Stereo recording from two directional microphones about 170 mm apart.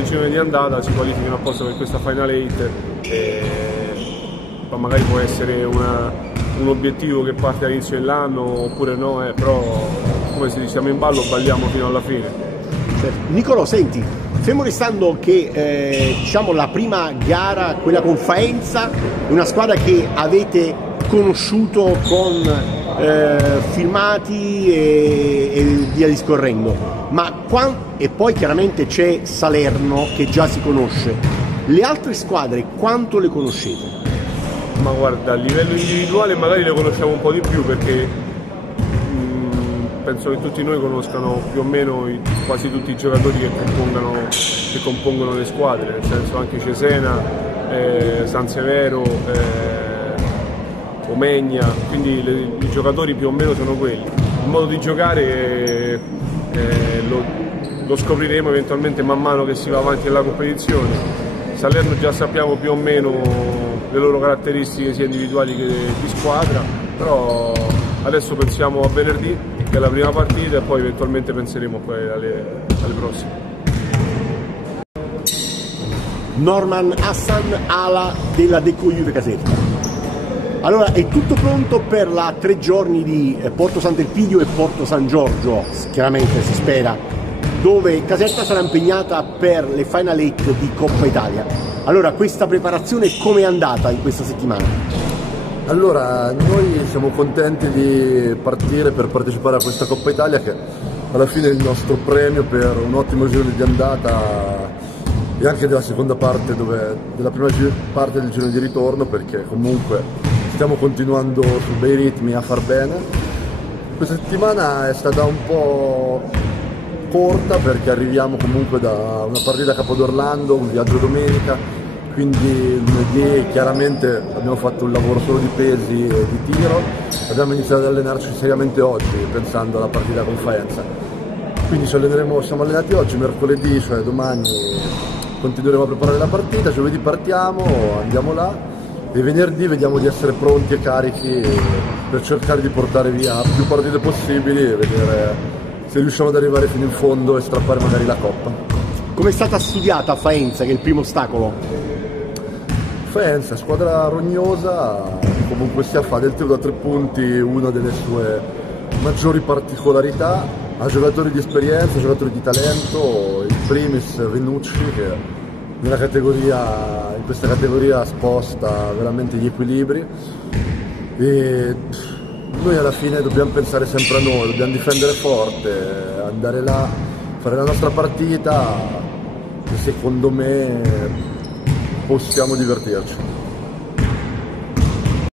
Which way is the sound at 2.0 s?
25° left (ahead or behind).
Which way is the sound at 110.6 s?
10° left (ahead or behind).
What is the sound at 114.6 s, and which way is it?
A man's voice, 30° left (ahead or behind).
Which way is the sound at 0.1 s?
25° left (ahead or behind).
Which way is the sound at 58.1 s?
20° left (ahead or behind).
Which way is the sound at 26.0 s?
5° right (ahead or behind).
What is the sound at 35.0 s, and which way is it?
Speech, 25° left (ahead or behind).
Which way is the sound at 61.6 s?
25° left (ahead or behind).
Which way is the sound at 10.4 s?
25° left (ahead or behind).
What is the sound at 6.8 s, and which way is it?
Speech, 25° left (ahead or behind).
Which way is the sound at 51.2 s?
25° left (ahead or behind).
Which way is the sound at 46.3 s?
20° left (ahead or behind).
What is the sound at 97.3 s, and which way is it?
A man's voice, 30° left (ahead or behind).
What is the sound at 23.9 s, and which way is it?
A man's voice, centre (ahead or behind).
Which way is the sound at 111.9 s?
25° left (ahead or behind).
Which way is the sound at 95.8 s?
30° left (ahead or behind).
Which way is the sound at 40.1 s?
20° left (ahead or behind).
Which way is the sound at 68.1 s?
25° left (ahead or behind).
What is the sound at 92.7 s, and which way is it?
A man's voice, 10° right (ahead or behind).